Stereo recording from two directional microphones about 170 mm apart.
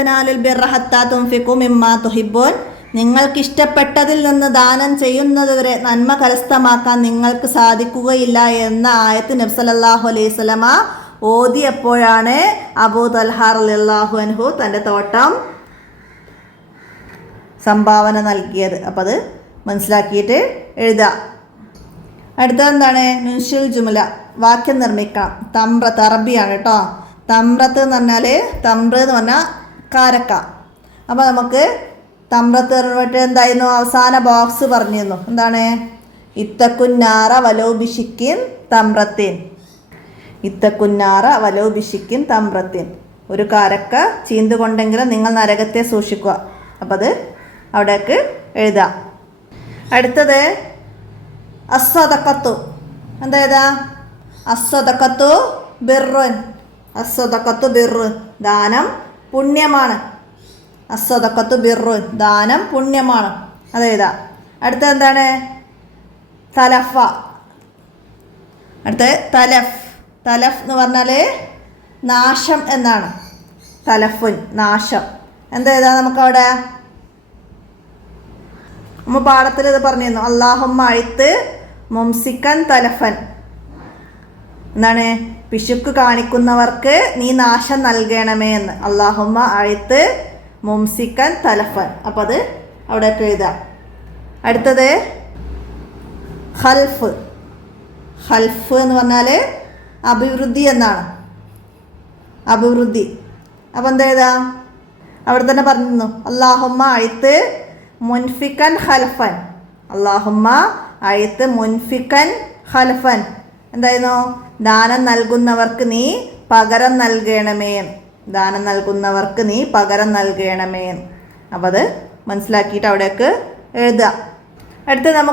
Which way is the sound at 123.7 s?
15° right (ahead or behind).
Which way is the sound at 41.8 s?
15° left (ahead or behind).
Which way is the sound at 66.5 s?
15° left (ahead or behind).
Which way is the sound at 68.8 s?
50° left (ahead or behind).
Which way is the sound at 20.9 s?
10° left (ahead or behind).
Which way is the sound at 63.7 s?
15° left (ahead or behind).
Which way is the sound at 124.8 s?
10° left (ahead or behind).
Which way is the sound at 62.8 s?
30° left (ahead or behind).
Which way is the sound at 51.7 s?
20° left (ahead or behind).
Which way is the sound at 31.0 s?
25° left (ahead or behind).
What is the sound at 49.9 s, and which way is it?
A woman's voice, 10° left (ahead or behind).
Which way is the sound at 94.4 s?
5° right (ahead or behind).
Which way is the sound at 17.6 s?
10° left (ahead or behind).